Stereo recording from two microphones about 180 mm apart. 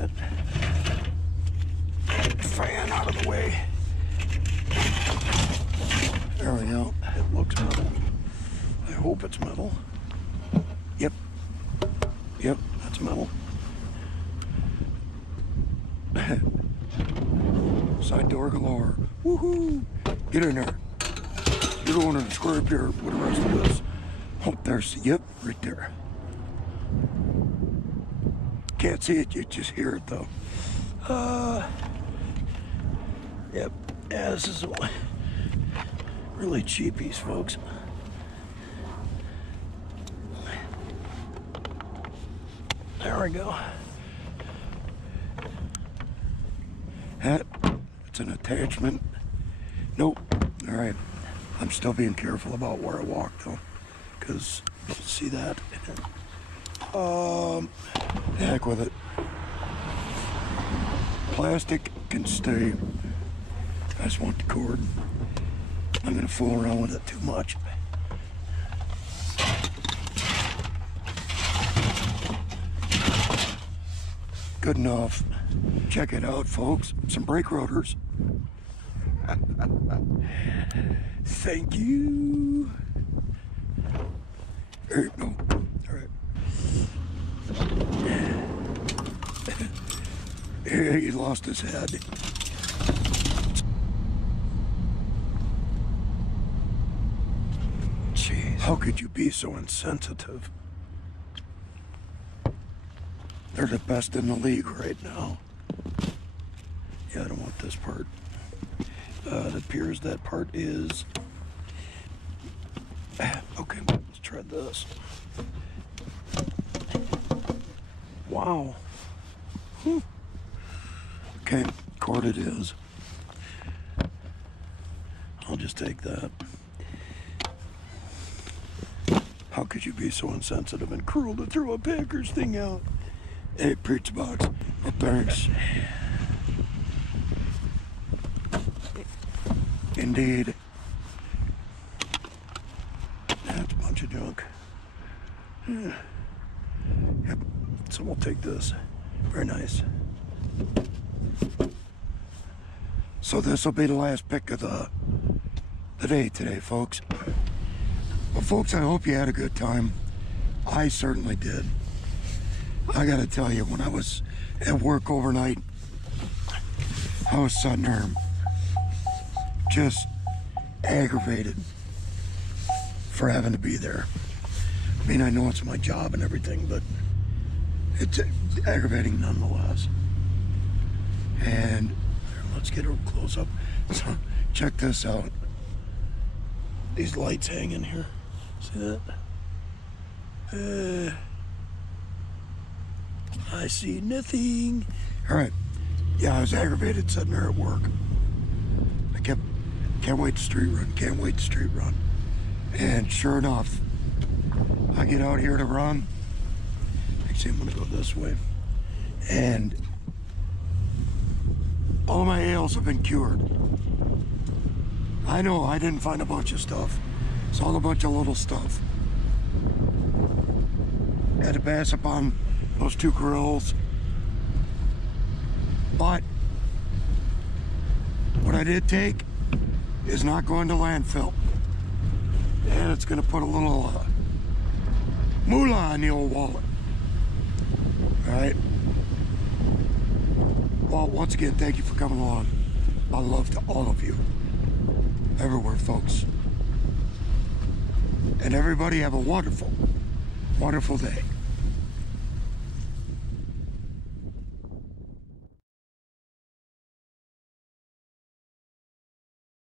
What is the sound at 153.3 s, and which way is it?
Speech, centre (ahead or behind).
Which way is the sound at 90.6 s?
5° right (ahead or behind).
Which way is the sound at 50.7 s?
5° right (ahead or behind).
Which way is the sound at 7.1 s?
Centre (ahead or behind).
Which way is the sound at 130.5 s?
5° right (ahead or behind).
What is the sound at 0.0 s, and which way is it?
Mechanisms, centre (ahead or behind).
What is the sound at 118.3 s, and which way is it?
Speech, 5° right (ahead or behind).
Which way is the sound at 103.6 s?
Centre (ahead or behind).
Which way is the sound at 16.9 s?
Centre (ahead or behind).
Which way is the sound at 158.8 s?
90° left.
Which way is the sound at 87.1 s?
Centre (ahead or behind).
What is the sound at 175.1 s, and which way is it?
Speech, 90° left.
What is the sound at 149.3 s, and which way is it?
Speech, 10° right (ahead or behind).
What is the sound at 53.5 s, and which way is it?
Speech, 15° right (ahead or behind).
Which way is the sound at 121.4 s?
Centre (ahead or behind).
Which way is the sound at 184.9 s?
90° left.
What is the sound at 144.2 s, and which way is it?
Speech, 5° right (ahead or behind).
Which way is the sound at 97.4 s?
Centre (ahead or behind).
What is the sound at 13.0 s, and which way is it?
Vehicle, 15° right (ahead or behind).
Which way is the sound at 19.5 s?
Centre (ahead or behind).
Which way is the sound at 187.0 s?
55° left (ahead or behind).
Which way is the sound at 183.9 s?
80° left.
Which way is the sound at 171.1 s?
Centre (ahead or behind).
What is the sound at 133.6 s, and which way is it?
Speech, centre (ahead or behind).